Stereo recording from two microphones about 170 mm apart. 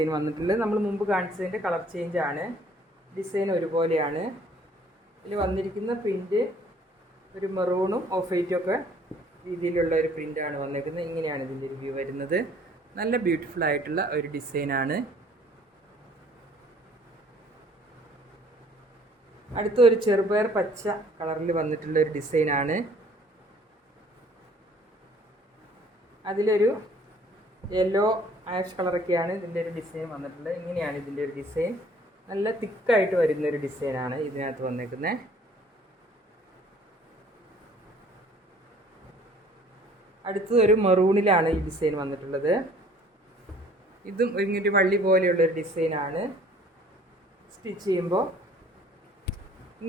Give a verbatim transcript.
Design വന്നിട്ടുള്ളത് നമ്മൾ മുമ്പ് കാണിച്ചതിൻ്റെ കളർ ചേഞ്ച് ആണ്. ഡിസൈൻ ഒരുപോലെയാണ്. ഇതിൽ വന്നിരിക്കുന്ന പ്രിൻ്റ് ഒരു മെറൂണും ഓഫ് വൈറ്റും ഒക്കെ രീതിയിലുള്ള ഒരു പ്രിൻ്റാണ് വന്നിരിക്കുന്നത്. ഇങ്ങനെയാണ് ഇതിൻ്റെ ഒരു വ്യൂ വരുന്നത്. നല്ല ബ്യൂട്ടിഫുൾ ആയിട്ടുള്ള ഒരു ഡിസൈനാണ്. അടുത്ത ഒരു ചെറുപയർ പച്ച കളറിൽ വന്നിട്ടുള്ള ഒരു ഡിസൈനാണ്. അതിലൊരു യെല്ലോ ആഷ് കളറൊക്കെയാണ് ഇതിൻ്റെ ഒരു ഡിസൈൻ വന്നിട്ടുള്ളത്. ഇങ്ങനെയാണ് ഇതിൻ്റെ ഒരു ഡിസൈൻ. നല്ല തിക്കായിട്ട് വരുന്നൊരു ഡിസൈനാണ് ഇതിനകത്ത് വന്നിരിക്കുന്നത്. അടുത്തത് ഒരു മെറൂണിലാണ് ഈ ഡിസൈൻ വന്നിട്ടുള്ളത്. ഇതും ഇങ്ങനൊരു വള്ളി പോലെയുള്ളൊരു ഡിസൈനാണ്. സ്റ്റിച്ച് ചെയ്യുമ്പോൾ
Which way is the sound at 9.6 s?
45° right (ahead or behind).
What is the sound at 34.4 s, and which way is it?
Speech, 50° right (ahead or behind).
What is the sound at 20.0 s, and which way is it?
Speech, 20° right (ahead or behind).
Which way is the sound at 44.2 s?
70° right (ahead or behind).